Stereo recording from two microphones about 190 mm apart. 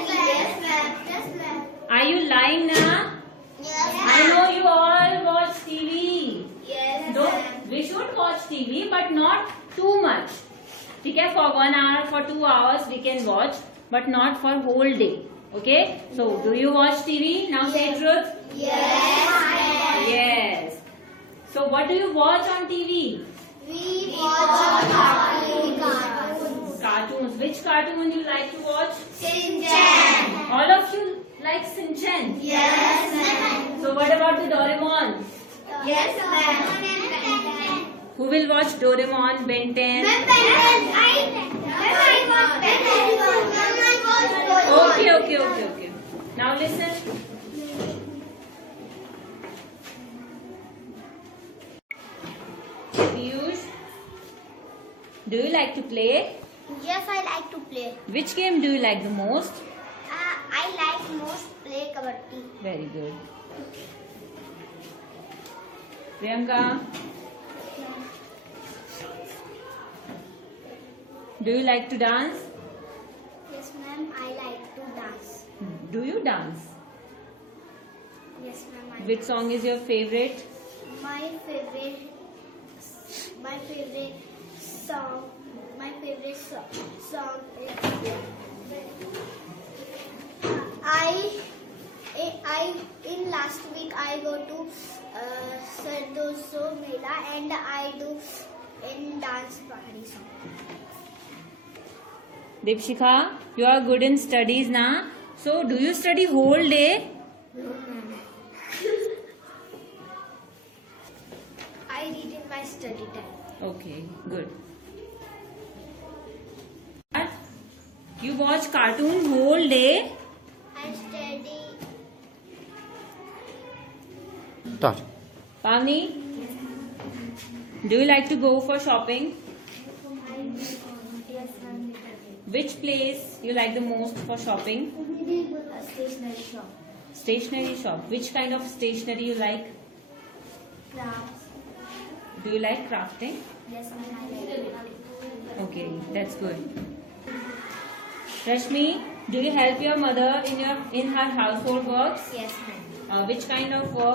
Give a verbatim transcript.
Yes, ma'am. Yes, ma'am. Are you lying now? Yes, ma'am. I know you all watch T V. Yes, ma'am. We should watch T V, but not too much. Okay, for one hour, for two hours we can watch, but not for whole day. Okay? So, do you watch T V? Now yes. Say truth. Yes, ma'am. Yes. So, what do you watch on T V? We watch cartoons. Cartoons. Which cartoon you like to watch? Shin Chan. All of you like Shin Chan? Yes, ma'am. So, what about the Doraemon? Yes, ma'am. Who will watch Doraemon, Ben ten? Ben ten. I watch Ben ten. Okay, okay, okay, okay. Now listen. Piyush, do you like to play? Yes, I like to play. Which game do you like the most? Uh, I like most play Kabaddi. Very good. Priyanka, do you like to dance? Yes, ma'am. I like to dance. Do you dance? Yes, ma'am. Which song is your favorite? My favorite. My favorite song. My favorite so song is. I. I in last week I go to uh, Sardoso Mela and I do in dance Pahari song. Deepshika, you are good in studies now. So, do you study whole day? No, ma'am. I read in my study time. Okay, good. You watch cartoon whole day? I study. Start. Pavni, do you like to go for shopping? Which place you like the most for shopping? A stationery shop. Stationery shop. Which kind of stationery you like? Crafts. Do you like crafting? Yes, I like. Okay, that's good. Rashmi, do you help your mother in your in her household works? Yes, ma'am. Uh, which kind of work?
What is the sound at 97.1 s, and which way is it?
A child's voice, 15° right (ahead or behind).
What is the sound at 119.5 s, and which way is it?
Speech, 40° right (ahead or behind).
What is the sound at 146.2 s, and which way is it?
A woman's voice, 55° right (ahead or behind).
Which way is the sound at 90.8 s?
10° right (ahead or behind).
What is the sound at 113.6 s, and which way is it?
A woman's voice, 50° right (ahead or behind).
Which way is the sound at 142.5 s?
50° right (ahead or behind).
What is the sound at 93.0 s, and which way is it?
Child singing, 15° right (ahead or behind).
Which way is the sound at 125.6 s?
55° right (ahead or behind).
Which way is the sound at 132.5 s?
60° right (ahead or behind).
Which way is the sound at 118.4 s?
55° right (ahead or behind).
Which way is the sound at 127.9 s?
55° right (ahead or behind).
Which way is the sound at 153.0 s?
55° right (ahead or behind).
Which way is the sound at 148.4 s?
50° right (ahead or behind).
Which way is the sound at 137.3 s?
55° right (ahead or behind).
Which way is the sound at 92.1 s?
15° right (ahead or behind).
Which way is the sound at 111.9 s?
Centre (ahead or behind).